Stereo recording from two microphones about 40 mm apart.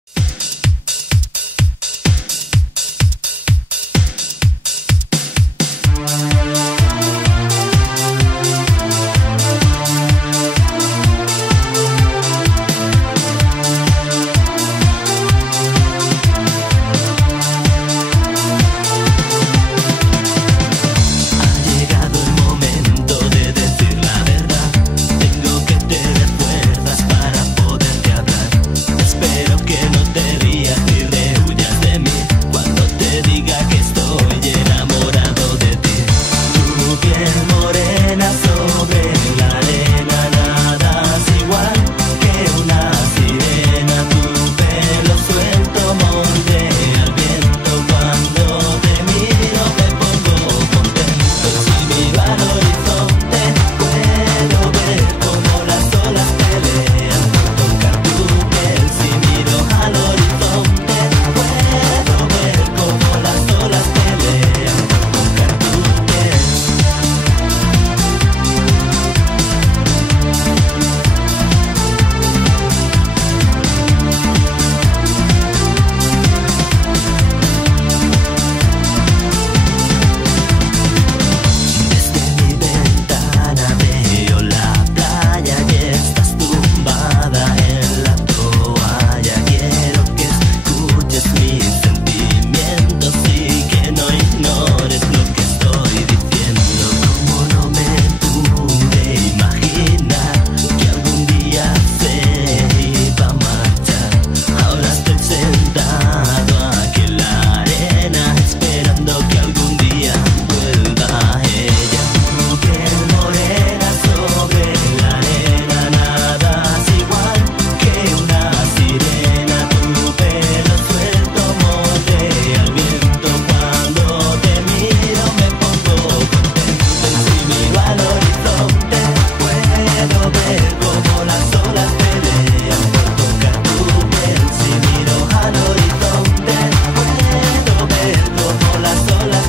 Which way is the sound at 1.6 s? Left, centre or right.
Right.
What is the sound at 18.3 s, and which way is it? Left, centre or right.
Music, centre.